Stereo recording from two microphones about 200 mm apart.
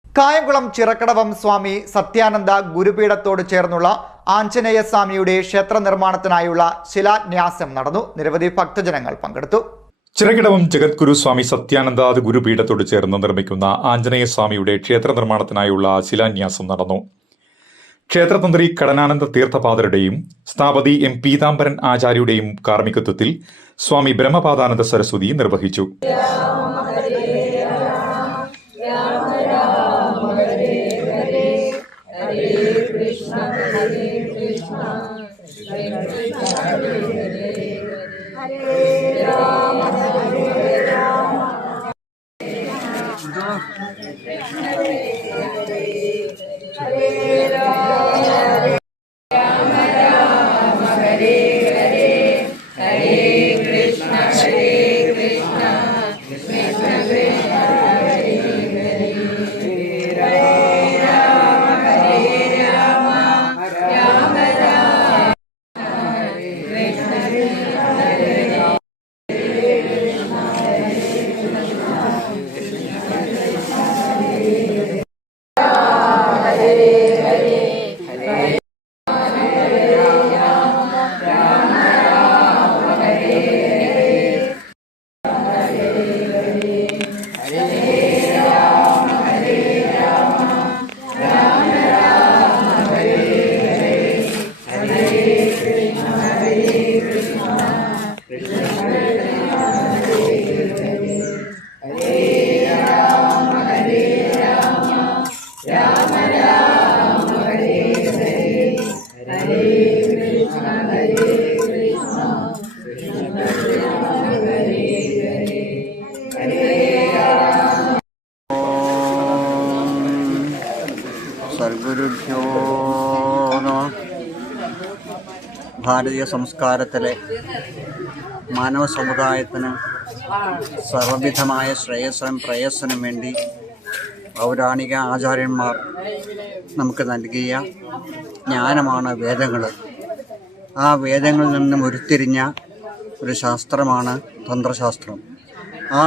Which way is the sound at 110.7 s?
50° left (ahead or behind).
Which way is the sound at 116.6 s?
45° left (ahead or behind).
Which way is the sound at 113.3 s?
45° left (ahead or behind).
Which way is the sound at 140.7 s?
5° right (ahead or behind).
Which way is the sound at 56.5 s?
60° left (ahead or behind).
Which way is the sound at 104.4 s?
50° left (ahead or behind).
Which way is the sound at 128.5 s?
5° right (ahead or behind).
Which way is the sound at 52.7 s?
50° left (ahead or behind).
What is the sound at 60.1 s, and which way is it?
Chant, 50° left (ahead or behind).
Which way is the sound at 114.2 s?
45° left (ahead or behind).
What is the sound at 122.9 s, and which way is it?
Vehicle, 5° right (ahead or behind).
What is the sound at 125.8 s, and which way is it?
A man's voice, 5° right (ahead or behind).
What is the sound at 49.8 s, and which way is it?
Choir, 50° left (ahead or behind).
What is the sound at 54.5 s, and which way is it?
Chant, 55° left (ahead or behind).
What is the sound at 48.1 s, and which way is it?
Music, 20° left (ahead or behind).